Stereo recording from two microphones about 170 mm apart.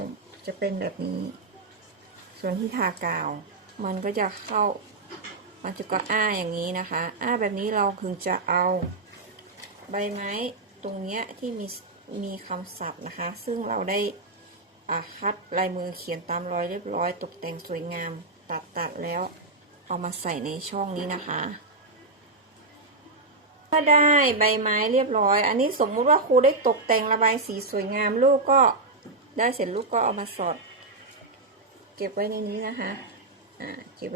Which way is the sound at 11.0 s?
65° right (ahead or behind).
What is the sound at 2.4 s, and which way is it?
A woman's voice, 65° right (ahead or behind).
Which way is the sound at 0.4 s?
70° right (ahead or behind).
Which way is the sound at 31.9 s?
60° right (ahead or behind).